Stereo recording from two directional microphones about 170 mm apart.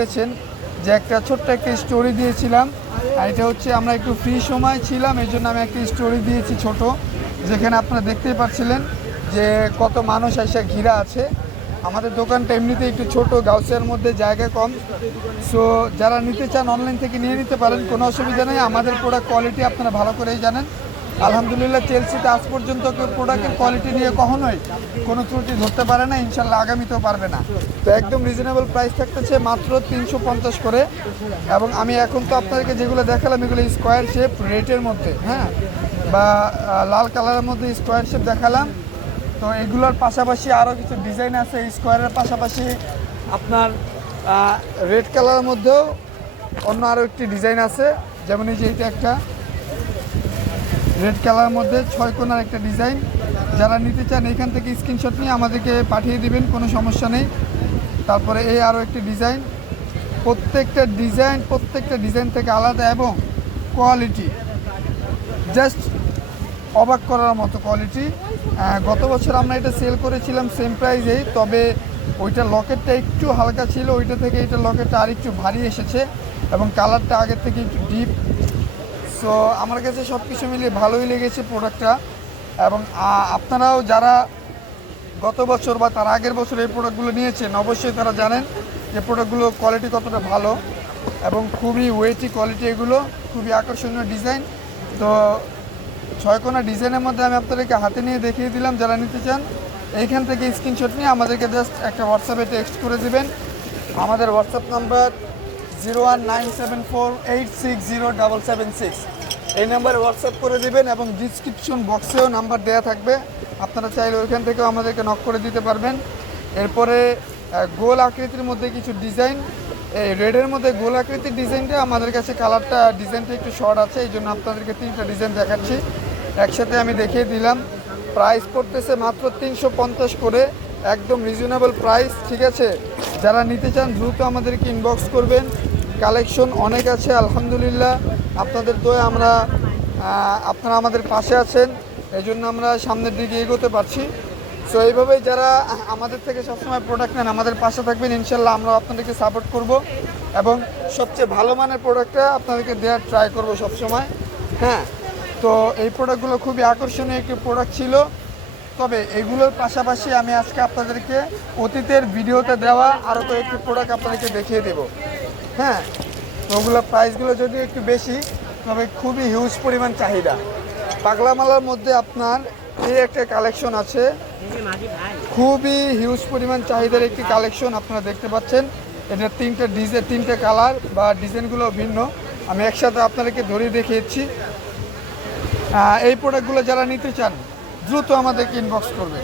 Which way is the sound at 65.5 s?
10° right (ahead or behind).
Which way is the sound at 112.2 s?
25° right (ahead or behind).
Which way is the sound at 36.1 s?
10° right (ahead or behind).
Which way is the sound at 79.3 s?
10° right (ahead or behind).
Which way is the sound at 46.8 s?
25° right (ahead or behind).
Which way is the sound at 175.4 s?
20° right (ahead or behind).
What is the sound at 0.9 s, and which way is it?
Speech, 10° right (ahead or behind).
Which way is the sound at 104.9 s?
20° right (ahead or behind).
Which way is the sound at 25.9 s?
10° right (ahead or behind).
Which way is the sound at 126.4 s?
Centre (ahead or behind).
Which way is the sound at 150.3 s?
10° right (ahead or behind).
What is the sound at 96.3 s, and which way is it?
Speech, 5° right (ahead or behind).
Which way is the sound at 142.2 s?
10° right (ahead or behind).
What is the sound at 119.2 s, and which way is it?
Speech, 5° right (ahead or behind).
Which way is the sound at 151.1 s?
50° right (ahead or behind).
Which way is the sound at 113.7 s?
10° right (ahead or behind).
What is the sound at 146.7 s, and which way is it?
Speech, centre (ahead or behind).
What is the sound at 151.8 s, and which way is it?
Speech, 15° right (ahead or behind).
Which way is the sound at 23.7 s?
10° right (ahead or behind).